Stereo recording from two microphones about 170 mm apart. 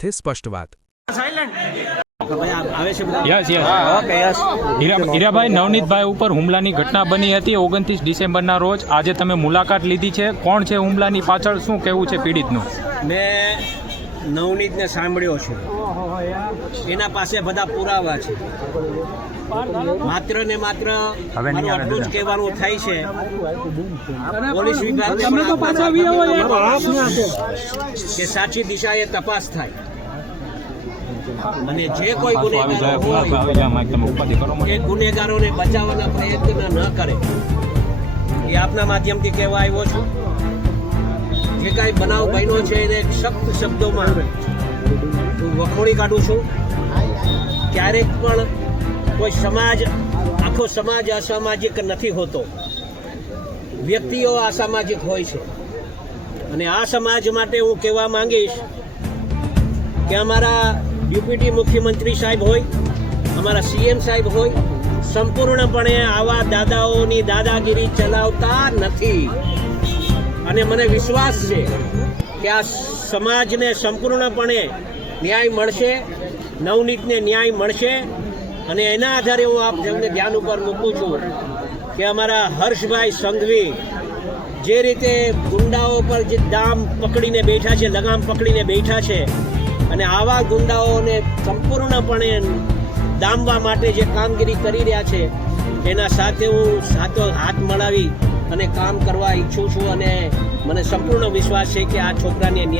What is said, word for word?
સાથે સ્પષ્ટ વાત. Yes yes okay yes Hirabhai, Navnitbhai ઉપર હુમલાની ઘટના બની હતી ઓગણત્રીસ ડિસેમ્બરના રોજ. આજે તમે મુલાકાત લીધી છે, કોણ છે હુમલાની પાછળ, શું કહેવું છે પીડિતનું? મેં નવનીતને સાંભળ્યો છે, એના પાસે બધા પુરાવા છે. માત્ર ને માત્ર એટલું જ કહેવાનું થાય છે, પોલીસ વિભાગ કે સાચી દિશાએ તપાસ થાય અને જે કોઈ ગુનેગારો એ ગુનેગારોને બચાવવાના પ્રયત્ન ન કરે એ આપના માધ્યમથી કહેવા આવ્યો છું. જે કાંઈ બનાવ બન્યો છે એને સખ્ત શબ્દોમાં હું વખોડી કાઢું છું. ક્યારેક પણ કોઈ સમાજ, આખો સમાજ અસામાજિક નથી હોતો, વ્યક્તિઓ અસામાજિક હોય છે. અને આ સમાજ માટે હું કહેવા માંગીશ કે અમારા ડેપ્યુટી મુખ્યમંત્રી સાહેબ હોય, અમારા સીએમ સાહેબ હોય, સંપૂર્ણપણે આવા દાદાઓની દાદાગીરી ચલાવતા નથી. અને મને વિશ્વાસ છે કે આ સમાજને સંપૂર્ણપણે ન્યાય મળશે, નવનીતને ન્યાય મળશે. અને એના આધારે હું આપ જેમને ધ્યાન ઉપર મૂકું છું કે અમારા હર્ષભાઈ સંઘવી જે રીતે ગુંડાઓ પર જે દામ પકડીને બેઠા છે, લગામ પકડીને બેઠા છે, અને આવા ગુંડાઓને સંપૂર્ણપણે દામવા માટે જે કામગીરી કરી રહ્યા છે એના સાથે હું સાથો હાથ મળાવી અને કામ કરવા ઈચ્છું છું. અને મને સંપૂર્ણ વિશ્વાસ છે કે આ છોકરાને ન્યાય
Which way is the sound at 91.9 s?
5° left (ahead or behind).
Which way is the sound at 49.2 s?
10° left (ahead or behind).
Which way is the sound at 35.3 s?
20° left (ahead or behind).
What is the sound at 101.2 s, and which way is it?
Speech, 10° left (ahead or behind).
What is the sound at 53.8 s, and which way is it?
A man's voice, 15° left (ahead or behind).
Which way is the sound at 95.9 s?
10° left (ahead or behind).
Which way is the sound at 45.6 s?
25° left (ahead or behind).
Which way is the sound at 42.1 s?
15° left (ahead or behind).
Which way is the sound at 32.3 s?
40° right (ahead or behind).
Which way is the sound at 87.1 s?
10° left (ahead or behind).